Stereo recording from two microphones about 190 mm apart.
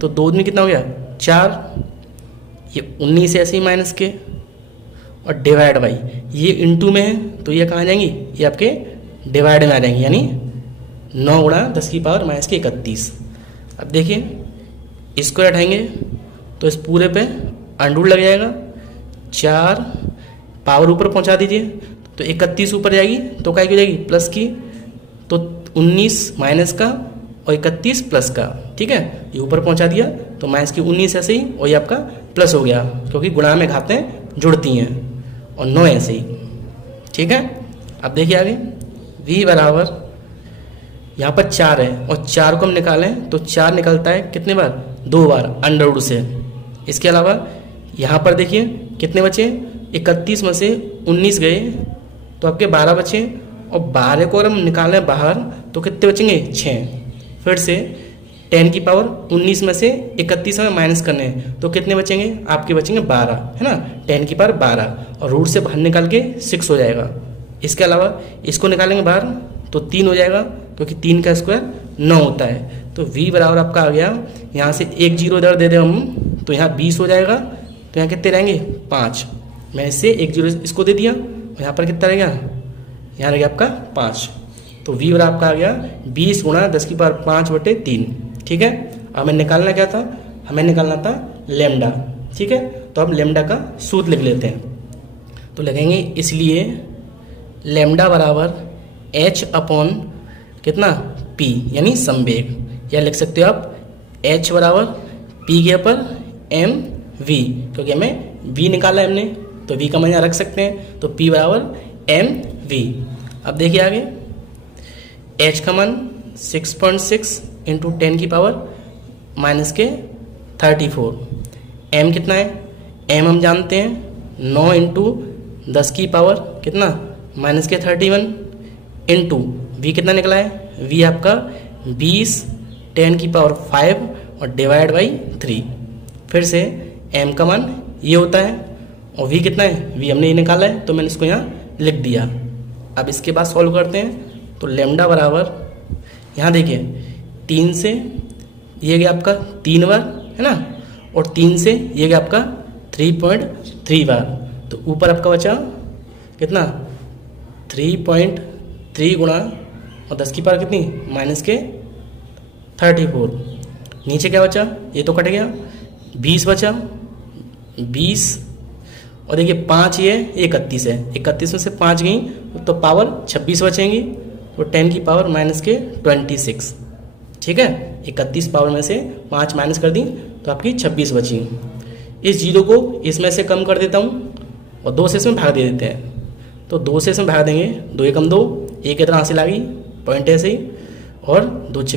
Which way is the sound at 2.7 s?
50° right (ahead or behind).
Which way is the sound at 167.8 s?
45° right (ahead or behind).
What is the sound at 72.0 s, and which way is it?
A man's voice, 45° right (ahead or behind).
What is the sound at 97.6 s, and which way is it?
A woman's voice, 50° right (ahead or behind).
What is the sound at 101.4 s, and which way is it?
A woman's voice, 45° right (ahead or behind).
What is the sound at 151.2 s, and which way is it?
A woman's voice, 45° right (ahead or behind).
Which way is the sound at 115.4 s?
45° right (ahead or behind).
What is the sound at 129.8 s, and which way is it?
A man's voice, 45° right (ahead or behind).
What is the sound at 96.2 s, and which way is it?
Speech, 40° right (ahead or behind).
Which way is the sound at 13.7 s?
50° right (ahead or behind).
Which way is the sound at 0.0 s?
50° right (ahead or behind).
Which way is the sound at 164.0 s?
45° right (ahead or behind).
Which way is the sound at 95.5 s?
45° right (ahead or behind).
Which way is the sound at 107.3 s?
45° right (ahead or behind).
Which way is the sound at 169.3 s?
45° right (ahead or behind).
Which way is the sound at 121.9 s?
45° right (ahead or behind).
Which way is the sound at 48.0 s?
45° right (ahead or behind).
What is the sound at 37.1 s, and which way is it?
A man's voice, 40° right (ahead or behind).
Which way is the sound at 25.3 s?
45° right (ahead or behind).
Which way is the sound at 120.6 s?
50° right (ahead or behind).